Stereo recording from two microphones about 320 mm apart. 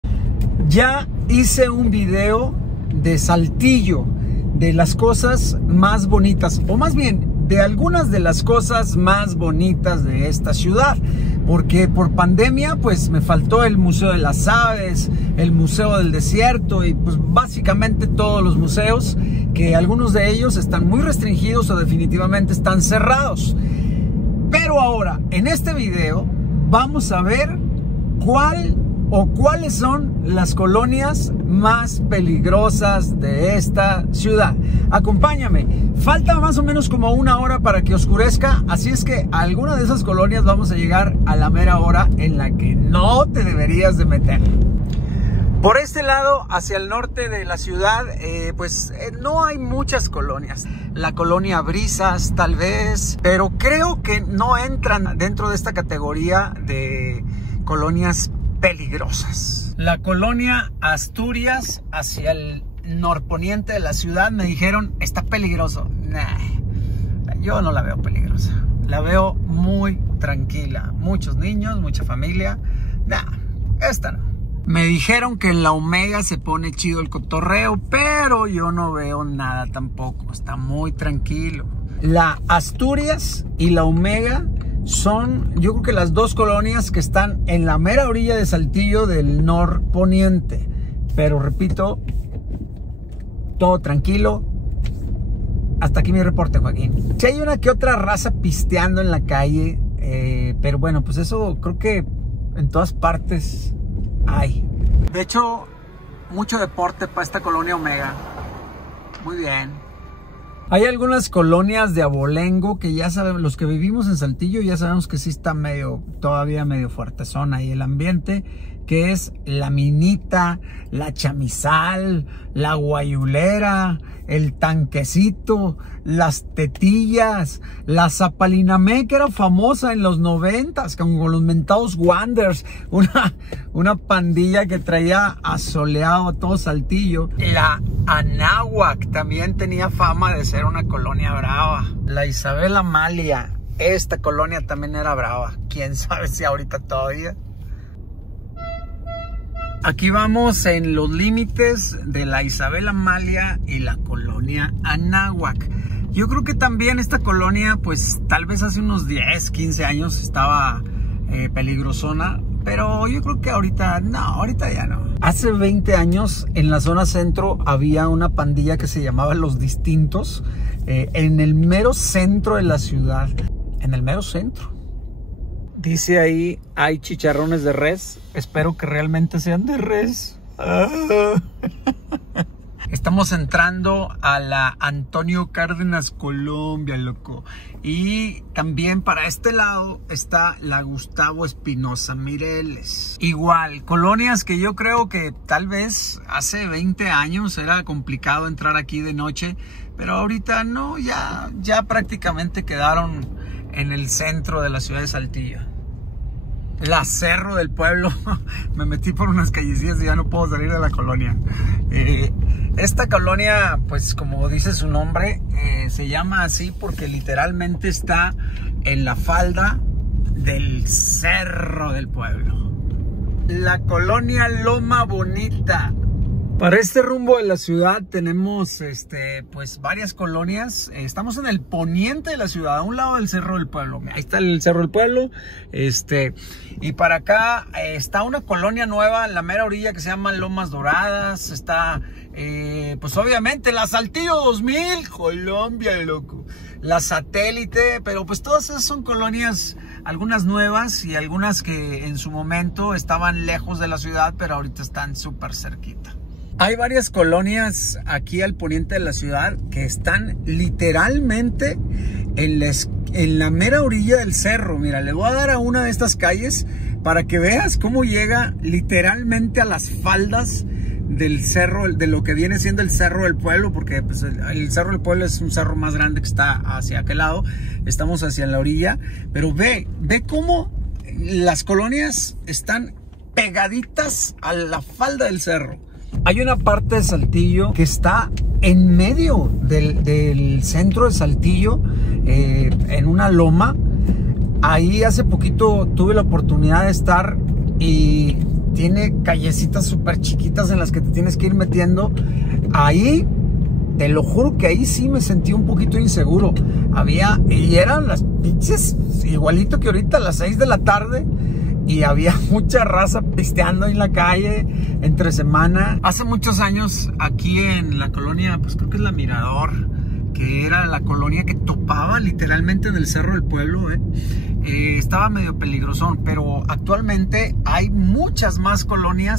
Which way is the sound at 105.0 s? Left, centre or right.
Centre.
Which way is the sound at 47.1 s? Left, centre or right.
Centre.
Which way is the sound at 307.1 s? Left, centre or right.
Centre.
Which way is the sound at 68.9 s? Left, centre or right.
Centre.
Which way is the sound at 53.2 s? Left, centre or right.
Centre.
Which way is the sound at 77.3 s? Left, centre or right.
Centre.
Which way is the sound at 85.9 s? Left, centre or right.
Centre.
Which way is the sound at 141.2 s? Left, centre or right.
Centre.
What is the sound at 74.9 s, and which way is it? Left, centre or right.
A man's voice, centre.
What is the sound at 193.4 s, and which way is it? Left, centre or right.
Speech, centre.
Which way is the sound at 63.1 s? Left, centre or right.
Centre.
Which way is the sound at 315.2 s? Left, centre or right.
Centre.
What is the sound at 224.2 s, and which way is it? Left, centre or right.
Speech, left.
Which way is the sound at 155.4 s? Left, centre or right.
Centre.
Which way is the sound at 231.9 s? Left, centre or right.
Centre.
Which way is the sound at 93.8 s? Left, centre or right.
Centre.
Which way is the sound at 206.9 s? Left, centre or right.
Centre.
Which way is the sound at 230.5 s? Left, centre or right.
Centre.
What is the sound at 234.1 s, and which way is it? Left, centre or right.
Speech, centre.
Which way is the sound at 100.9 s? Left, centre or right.
Centre.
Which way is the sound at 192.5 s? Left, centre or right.
Centre.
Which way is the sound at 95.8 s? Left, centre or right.
Centre.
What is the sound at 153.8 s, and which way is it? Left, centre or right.
Speech, left.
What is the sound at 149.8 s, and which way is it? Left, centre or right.
Speech, centre.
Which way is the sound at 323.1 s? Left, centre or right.
Left.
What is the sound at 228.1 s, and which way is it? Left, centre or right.
Speech, centre.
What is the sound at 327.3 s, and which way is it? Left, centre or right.
Speech, centre.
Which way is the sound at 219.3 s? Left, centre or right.
Centre.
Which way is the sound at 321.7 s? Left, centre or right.
Left.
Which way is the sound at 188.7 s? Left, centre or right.
Centre.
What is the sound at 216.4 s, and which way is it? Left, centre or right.
Speech, centre.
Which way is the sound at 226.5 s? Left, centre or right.
Centre.